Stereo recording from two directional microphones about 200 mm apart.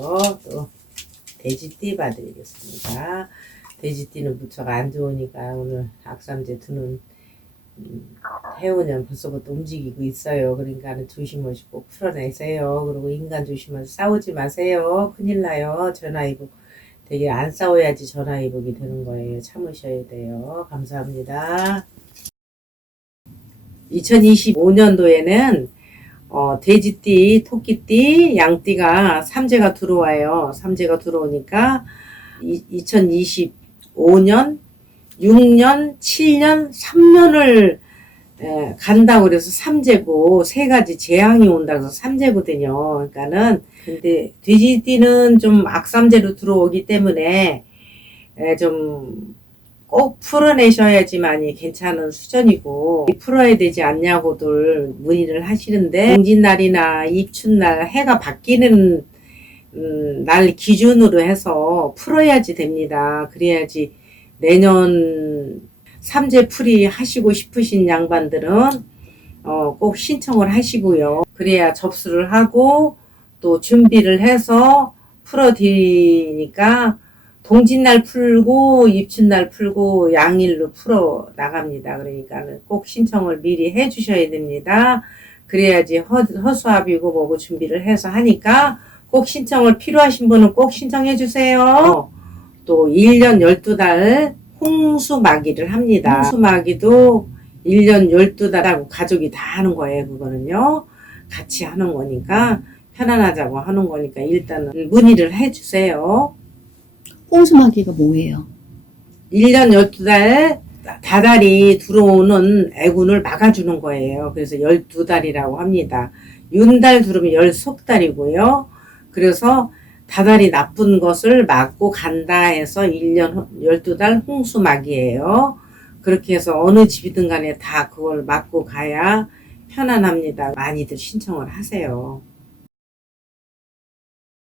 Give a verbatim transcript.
또 돼지띠 봐드리겠습니다. 돼지띠는 부처가 안 좋으니까 오늘 악삼재 두는 음, 해오년 벌써부터 움직이고 있어요. 그러니까 조심하시고 풀어내세요. 그리고 인간 조심하세요. 싸우지 마세요. 큰일 나요. 전화위복 되게 안 싸워야지 전화위복이 되는 거예요. 참으셔야 돼요. 감사합니다. 이천이십오 년도에는 어, 돼지띠, 토끼띠, 양띠가 삼재가 들어와요. 삼재가 들어오니까 이, 이천이십오 년, 육 년, 칠 년, 삼 년을 에, 간다고 그래서 삼재고 세 가지 재앙이 온다고 해서 삼재거든요. 그러니까는 근데 돼지띠는 좀 악삼재로 들어오기 때문에 에, 좀 꼭 풀어내셔야지만이 괜찮은 수준이고 풀어야 되지 않냐고들 문의를 하시는데 공진날이나 입춘날 해가 바뀌는 음, 날 기준으로 해서 풀어야지 됩니다. 그래야지 내년 삼재풀이 하시고 싶으신 양반들은 어, 꼭 신청을 하시고요. 그래야 접수를 하고 또 준비를 해서 풀어드리니까 동짓날 풀고 입춘날 풀고 양일로 풀어 나갑니다. 그러니까 꼭 신청을 미리 해 주셔야 됩니다. 그래야지 허, 허수아비고 뭐고 준비를 해서 하니까 꼭 신청을 필요하신 분은 꼭 신청해 주세요. 또 일 년 열두 달 홍수마기를 합니다. 홍수마기도 일 년 열두 달하고 가족이 다 하는 거예요. 그거는요. 같이 하는 거니까 편안하자고 하는 거니까 일단은 문의를 해 주세요. 홍수마기가 뭐예요? 일 년 열두 달 다달이 들어오는 애군을 막아주는 거예요. 그래서 열두 달이라고 합니다. 윤달 들어오면 열속달이고요. 그래서 다달이 나쁜 것을 막고 간다 해서 일 년 열두 달 홍수마기예요. 그렇게 해서 어느 집이든 간에 다 그걸 막고 가야 편안합니다. 많이들 신청을 하세요.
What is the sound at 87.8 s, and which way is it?
Speech, 5° right (ahead or behind).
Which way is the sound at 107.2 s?
35° left (ahead or behind).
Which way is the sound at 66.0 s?
Centre (ahead or behind).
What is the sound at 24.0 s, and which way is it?
Speech, centre (ahead or behind).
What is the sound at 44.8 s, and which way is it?
Speech, 5° right (ahead or behind).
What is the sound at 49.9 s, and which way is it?
Speech, 5° right (ahead or behind).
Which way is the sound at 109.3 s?
Centre (ahead or behind).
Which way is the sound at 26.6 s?
Centre (ahead or behind).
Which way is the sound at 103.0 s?
5° right (ahead or behind).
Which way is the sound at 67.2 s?
5° right (ahead or behind).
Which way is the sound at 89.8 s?
5° right (ahead or behind).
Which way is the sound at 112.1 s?
Centre (ahead or behind).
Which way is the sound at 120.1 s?
Centre (ahead or behind).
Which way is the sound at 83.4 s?
5° right (ahead or behind).